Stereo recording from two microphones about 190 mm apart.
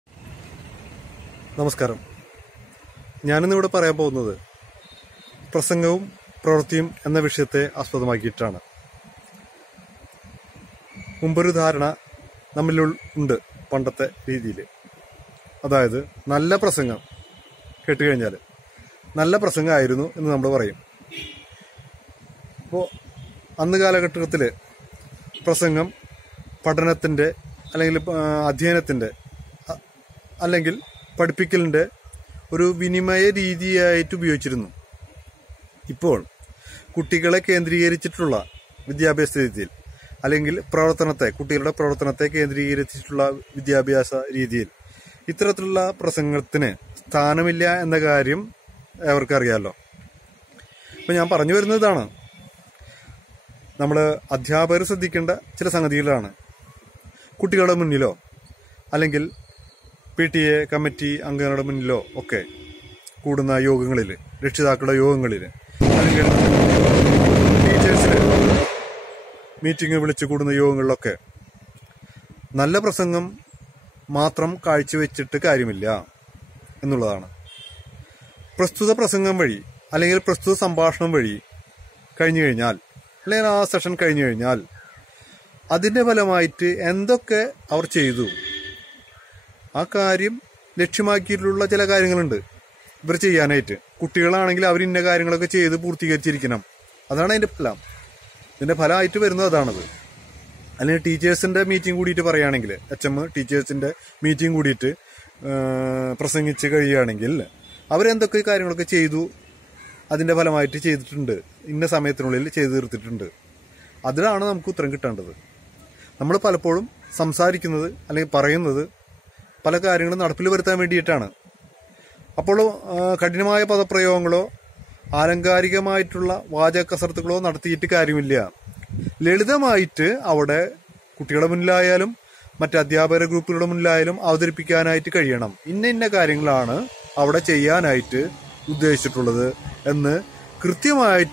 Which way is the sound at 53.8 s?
10° right (ahead or behind).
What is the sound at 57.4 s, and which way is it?
Speech, 10° right (ahead or behind).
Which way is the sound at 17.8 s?
10° right (ahead or behind).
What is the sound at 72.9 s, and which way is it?
Speech, 15° right (ahead or behind).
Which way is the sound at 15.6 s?
10° right (ahead or behind).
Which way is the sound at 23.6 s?
15° right (ahead or behind).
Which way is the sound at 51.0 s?
5° right (ahead or behind).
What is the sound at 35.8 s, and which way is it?
A man's voice, 15° right (ahead or behind).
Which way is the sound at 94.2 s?
10° right (ahead or behind).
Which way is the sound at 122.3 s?
5° right (ahead or behind).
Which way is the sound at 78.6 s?
10° right (ahead or behind).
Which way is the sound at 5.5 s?
5° right (ahead or behind).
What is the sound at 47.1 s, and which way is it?
Speech, 15° right (ahead or behind).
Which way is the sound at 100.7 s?
10° right (ahead or behind).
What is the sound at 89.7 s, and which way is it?
Speech, 10° right (ahead or behind).